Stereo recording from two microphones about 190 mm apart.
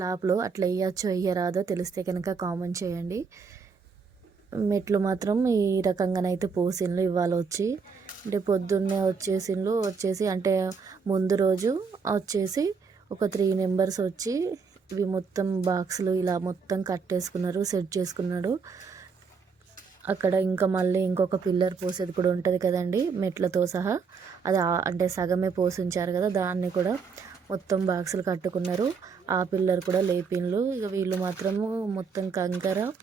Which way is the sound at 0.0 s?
15° right (ahead or behind).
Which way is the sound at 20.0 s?
10° right (ahead or behind).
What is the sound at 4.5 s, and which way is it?
Speech, 15° right (ahead or behind).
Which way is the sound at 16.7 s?
20° right (ahead or behind).